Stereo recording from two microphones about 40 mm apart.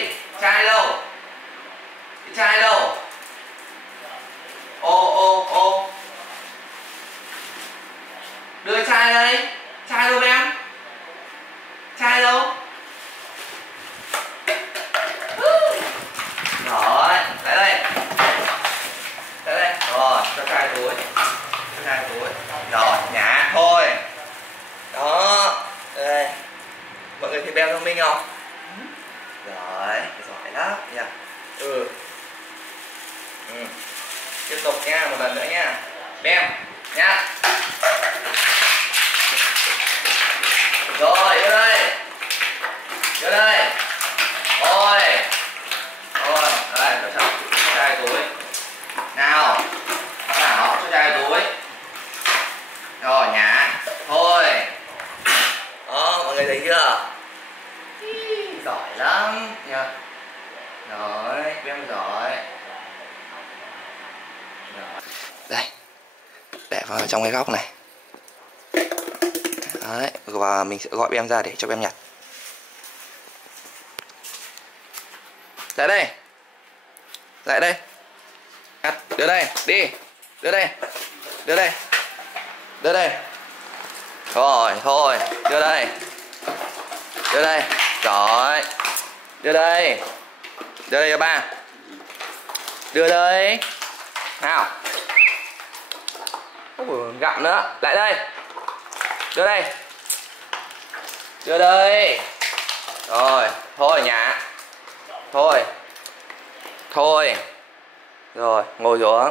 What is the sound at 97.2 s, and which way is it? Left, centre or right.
Speech, right.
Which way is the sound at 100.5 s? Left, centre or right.
Centre.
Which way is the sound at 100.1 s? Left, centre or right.
Right.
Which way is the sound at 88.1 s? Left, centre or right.
Right.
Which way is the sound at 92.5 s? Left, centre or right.
Right.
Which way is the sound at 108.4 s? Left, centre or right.
Right.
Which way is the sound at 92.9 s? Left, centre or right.
Right.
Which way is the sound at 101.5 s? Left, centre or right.
Right.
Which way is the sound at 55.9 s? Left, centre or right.
Left.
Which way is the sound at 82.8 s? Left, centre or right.
Centre.